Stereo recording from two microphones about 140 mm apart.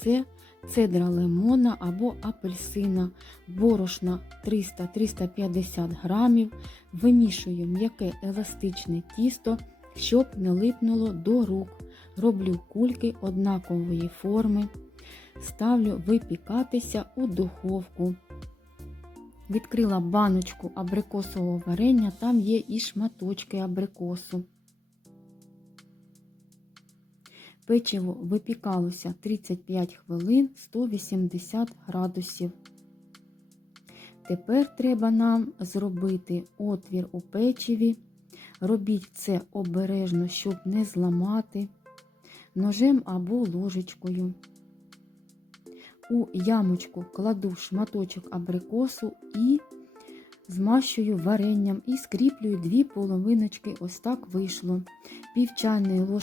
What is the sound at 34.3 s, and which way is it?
Speech, 20° left (ahead or behind).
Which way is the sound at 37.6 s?
15° left (ahead or behind).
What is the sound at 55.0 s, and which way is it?
Music, 15° left (ahead or behind).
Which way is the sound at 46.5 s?
20° left (ahead or behind).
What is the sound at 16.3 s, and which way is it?
Speech, 15° left (ahead or behind).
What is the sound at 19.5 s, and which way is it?
Speech, 10° left (ahead or behind).